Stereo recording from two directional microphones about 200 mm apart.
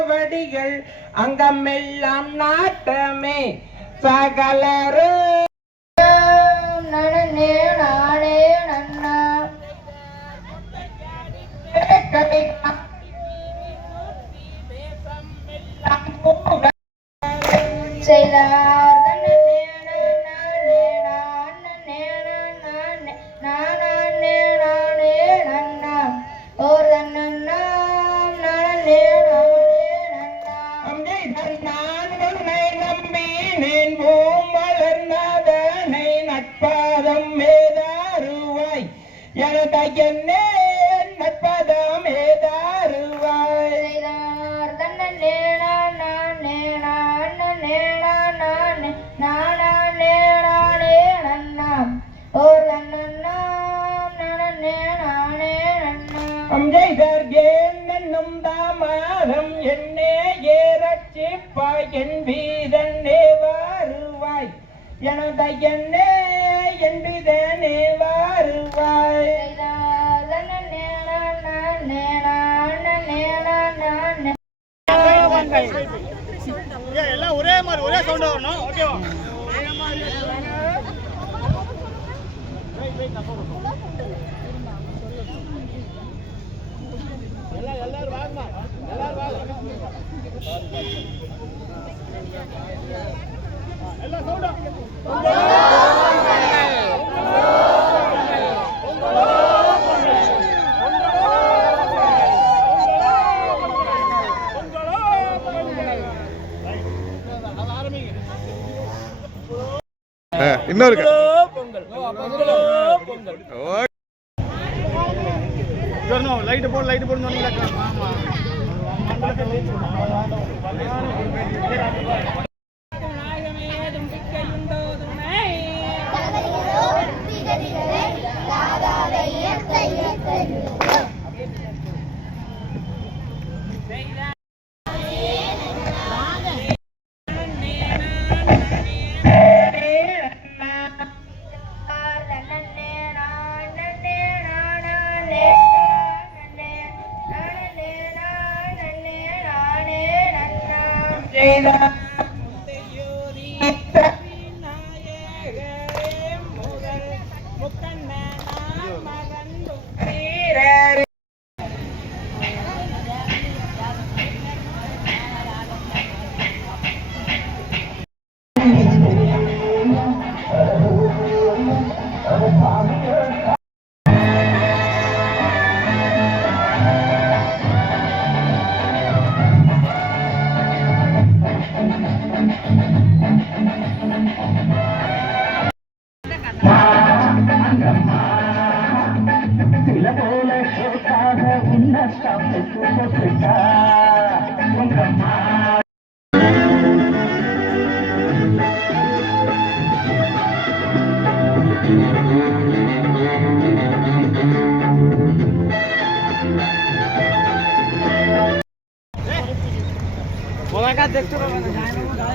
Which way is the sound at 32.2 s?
45° left (ahead or behind).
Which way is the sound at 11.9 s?
50° left (ahead or behind).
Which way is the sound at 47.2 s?
15° left (ahead or behind).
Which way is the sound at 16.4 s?
50° left (ahead or behind).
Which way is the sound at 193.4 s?
40° left (ahead or behind).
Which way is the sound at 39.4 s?
45° left (ahead or behind).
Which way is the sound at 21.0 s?
45° left (ahead or behind).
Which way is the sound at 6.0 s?
40° left (ahead or behind).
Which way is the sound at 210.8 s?
40° left (ahead or behind).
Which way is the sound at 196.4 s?
20° right (ahead or behind).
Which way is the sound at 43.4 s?
40° left (ahead or behind).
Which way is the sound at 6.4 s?
40° left (ahead or behind).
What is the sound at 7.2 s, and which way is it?
Child singing, 40° left (ahead or behind).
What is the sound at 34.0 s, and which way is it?
Singing, 40° left (ahead or behind).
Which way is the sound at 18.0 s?
45° left (ahead or behind).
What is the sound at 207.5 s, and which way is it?
Music, 20° right (ahead or behind).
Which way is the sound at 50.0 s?
20° left (ahead or behind).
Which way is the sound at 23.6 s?
45° left (ahead or behind).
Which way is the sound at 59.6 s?
5° right (ahead or behind).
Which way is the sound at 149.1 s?
35° left (ahead or behind).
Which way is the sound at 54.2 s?
20° left (ahead or behind).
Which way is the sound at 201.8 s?
65° right (ahead or behind).